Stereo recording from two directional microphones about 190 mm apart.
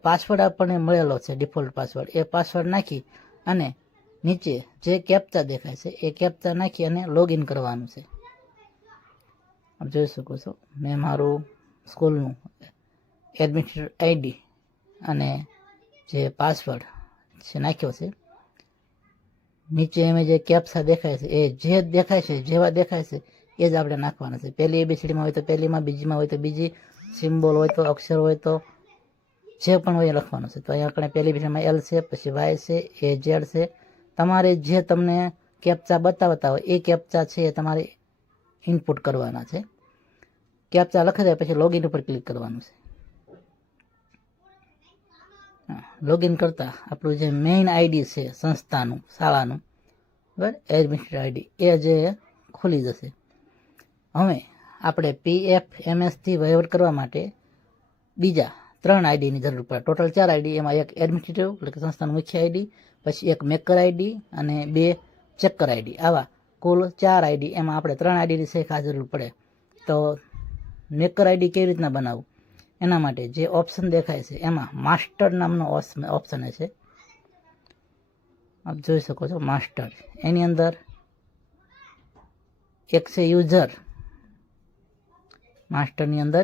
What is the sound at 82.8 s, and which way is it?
Speech, 15° left (ahead or behind).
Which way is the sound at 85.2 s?
15° left (ahead or behind).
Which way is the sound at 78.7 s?
15° left (ahead or behind).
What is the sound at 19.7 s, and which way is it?
Speech, 15° left (ahead or behind).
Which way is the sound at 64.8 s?
20° left (ahead or behind).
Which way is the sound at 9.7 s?
15° left (ahead or behind).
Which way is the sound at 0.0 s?
15° left (ahead or behind).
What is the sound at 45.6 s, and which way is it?
Speech, 15° left (ahead or behind).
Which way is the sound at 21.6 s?
15° left (ahead or behind).